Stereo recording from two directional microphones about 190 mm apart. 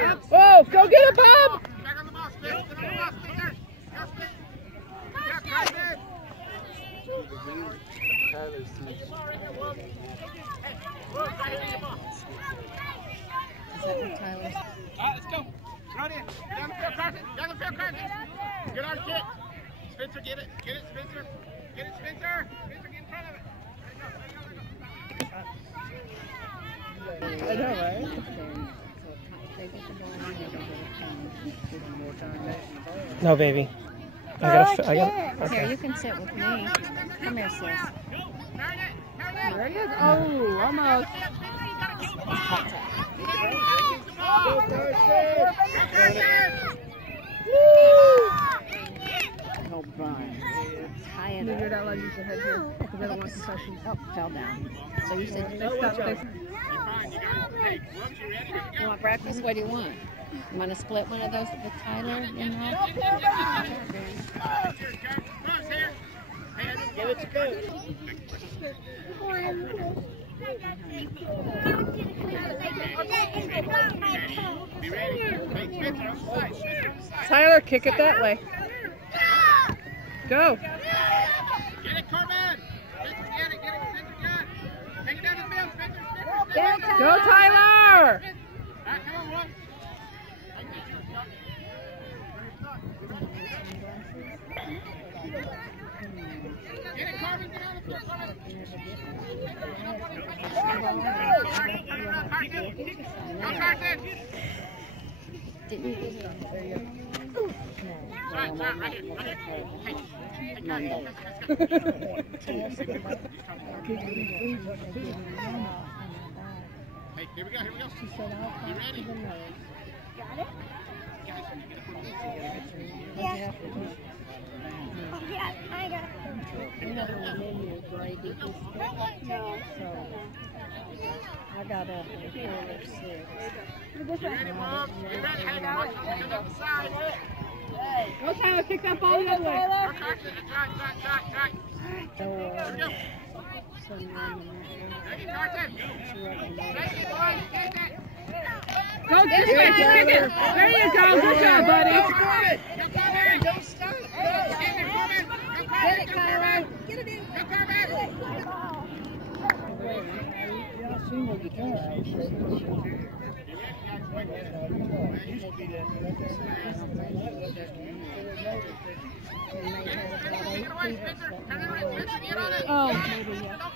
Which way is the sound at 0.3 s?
50° right (ahead or behind).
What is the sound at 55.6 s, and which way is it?
Speech, 55° right (ahead or behind).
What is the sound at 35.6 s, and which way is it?
Speech, 45° left (ahead or behind).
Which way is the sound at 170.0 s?
40° left (ahead or behind).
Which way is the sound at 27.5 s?
50° right (ahead or behind).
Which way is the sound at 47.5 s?
45° right (ahead or behind).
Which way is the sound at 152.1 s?
50° right (ahead or behind).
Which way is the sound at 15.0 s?
30° right (ahead or behind).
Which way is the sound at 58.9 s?
50° left (ahead or behind).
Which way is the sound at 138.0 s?
35° right (ahead or behind).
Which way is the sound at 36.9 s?
20° right (ahead or behind).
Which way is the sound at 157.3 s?
50° right (ahead or behind).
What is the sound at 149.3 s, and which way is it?
Speech, 50° left (ahead or behind).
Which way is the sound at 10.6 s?
15° left (ahead or behind).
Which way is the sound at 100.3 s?
50° right (ahead or behind).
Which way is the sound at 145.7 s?
40° right (ahead or behind).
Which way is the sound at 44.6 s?
60° right (ahead or behind).